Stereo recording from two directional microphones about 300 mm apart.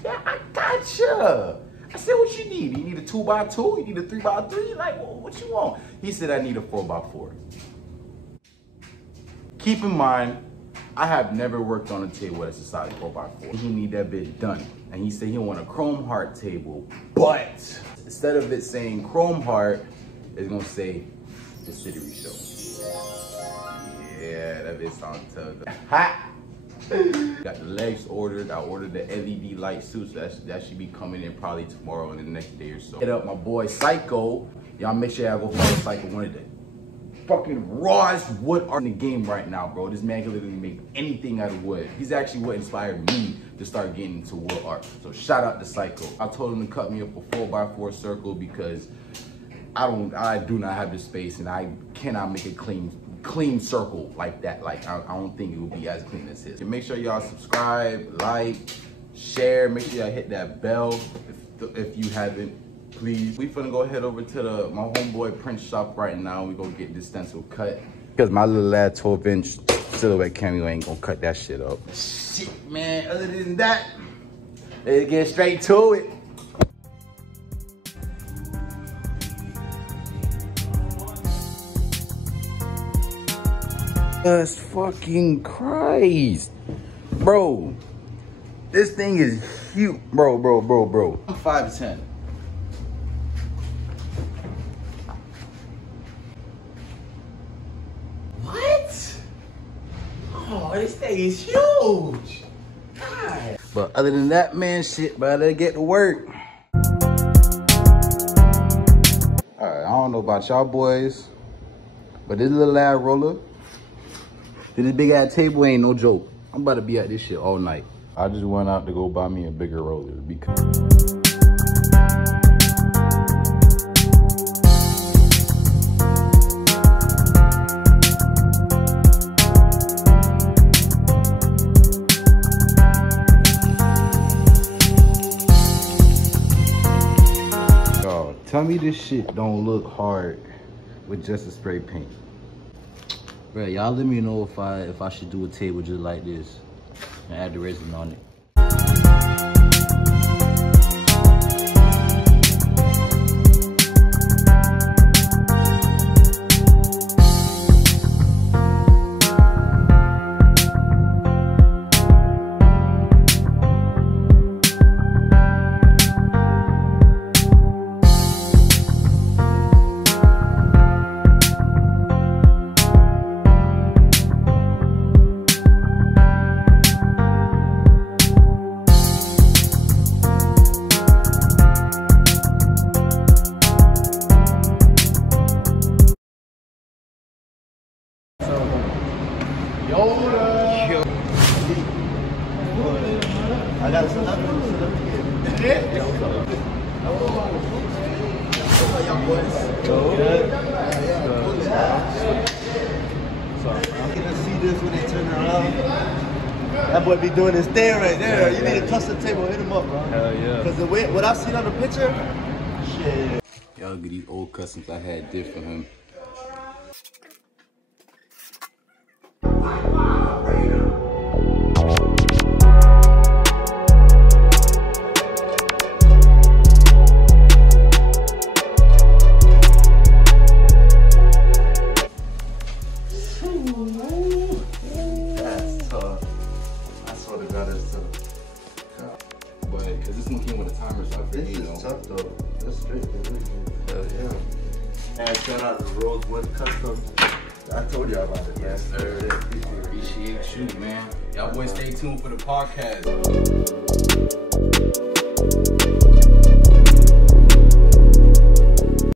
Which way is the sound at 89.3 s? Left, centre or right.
Centre.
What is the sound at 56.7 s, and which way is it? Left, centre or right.
Speech, centre.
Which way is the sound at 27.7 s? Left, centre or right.
Centre.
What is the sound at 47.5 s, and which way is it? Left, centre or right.
Speech, centre.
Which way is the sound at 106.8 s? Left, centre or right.
Centre.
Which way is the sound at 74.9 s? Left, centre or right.
Centre.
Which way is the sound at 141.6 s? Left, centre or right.
Centre.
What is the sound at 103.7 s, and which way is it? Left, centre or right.
A man's voice, centre.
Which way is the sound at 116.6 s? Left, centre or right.
Centre.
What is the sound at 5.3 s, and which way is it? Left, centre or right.
Speech, centre.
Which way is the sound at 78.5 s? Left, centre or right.
Centre.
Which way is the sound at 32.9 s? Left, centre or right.
Centre.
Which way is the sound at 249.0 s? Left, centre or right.
Centre.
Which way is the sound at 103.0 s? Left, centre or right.
Centre.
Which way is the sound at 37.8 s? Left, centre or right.
Centre.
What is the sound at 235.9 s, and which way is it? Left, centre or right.
Music, centre.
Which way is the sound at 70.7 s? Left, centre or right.
Centre.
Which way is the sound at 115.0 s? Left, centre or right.
Centre.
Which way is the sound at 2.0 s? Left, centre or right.
Centre.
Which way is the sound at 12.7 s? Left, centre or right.
Centre.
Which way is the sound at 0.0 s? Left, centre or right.
Centre.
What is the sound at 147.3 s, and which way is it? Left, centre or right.
Speech, centre.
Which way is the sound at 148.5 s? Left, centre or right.
Centre.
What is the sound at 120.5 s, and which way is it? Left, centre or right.
Music, centre.